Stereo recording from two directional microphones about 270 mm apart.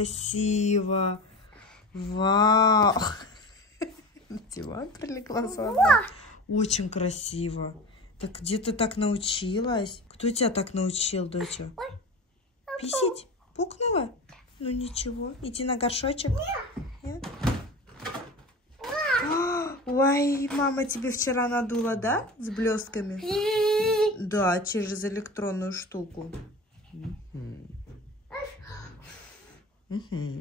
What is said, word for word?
Красиво. Вау. На диван прилегла. Очень красиво. Так где ты так научилась? Кто тебя так научил, доча? Писить? Пукнула? Ну ничего. Иди на горшочек. Нет? Ой, мама тебе вчера надула, да? С блестками? Да, через электронную штуку. Угу. Угу.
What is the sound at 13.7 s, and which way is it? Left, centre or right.
Speech, left.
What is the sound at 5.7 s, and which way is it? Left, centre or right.
A child's voice, centre.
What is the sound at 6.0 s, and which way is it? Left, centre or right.
A child's voice, left.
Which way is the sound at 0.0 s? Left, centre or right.
Left.